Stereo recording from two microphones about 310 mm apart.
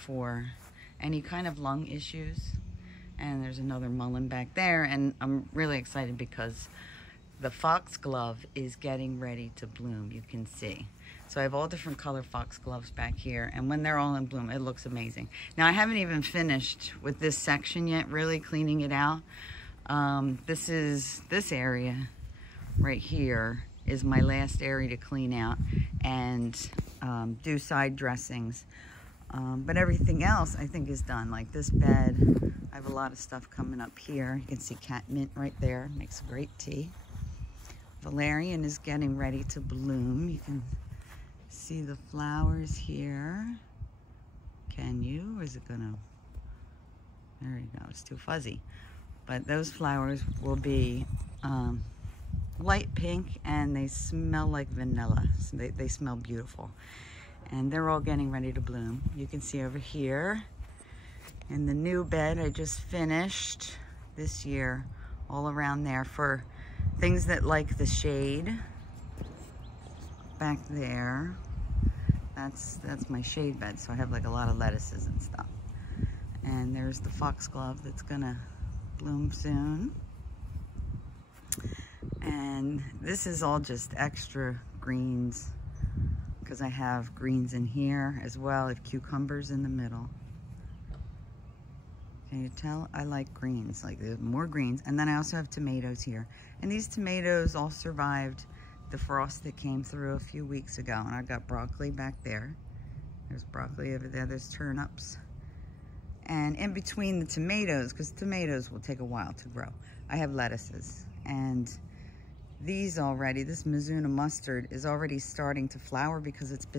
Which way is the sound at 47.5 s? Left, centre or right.
Centre.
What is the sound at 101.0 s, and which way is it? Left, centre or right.
Speech, centre.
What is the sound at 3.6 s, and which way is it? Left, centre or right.
Speech, centre.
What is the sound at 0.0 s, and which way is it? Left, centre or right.
Speech, centre.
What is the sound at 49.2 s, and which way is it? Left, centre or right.
Speech, centre.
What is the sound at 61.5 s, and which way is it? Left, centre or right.
Speech, centre.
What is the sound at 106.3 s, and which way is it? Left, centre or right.
Speech, centre.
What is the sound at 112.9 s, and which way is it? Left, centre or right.
Speech, centre.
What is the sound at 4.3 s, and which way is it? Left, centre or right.
Speech, centre.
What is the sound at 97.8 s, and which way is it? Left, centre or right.
Speech, centre.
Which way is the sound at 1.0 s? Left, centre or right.
Centre.